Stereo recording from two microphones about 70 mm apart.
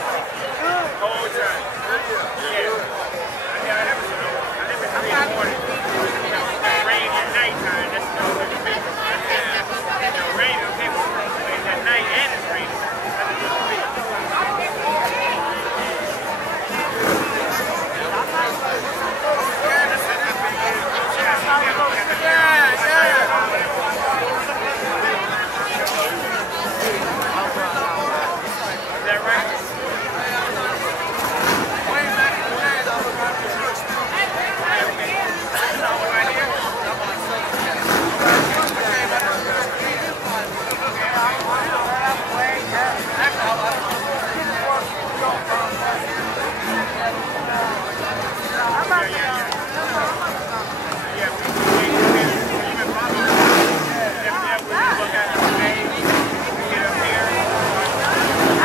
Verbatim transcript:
Whole time. Yeah. I never know. I never three in the morning. You know, rain at nighttime. That's no really big. You know, rain on people. It's at night and it's raining. That's a little big. Yeah, yeah.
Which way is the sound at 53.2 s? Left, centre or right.
Left.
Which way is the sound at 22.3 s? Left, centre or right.
Centre.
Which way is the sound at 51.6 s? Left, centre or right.
Left.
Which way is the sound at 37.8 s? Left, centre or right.
Left.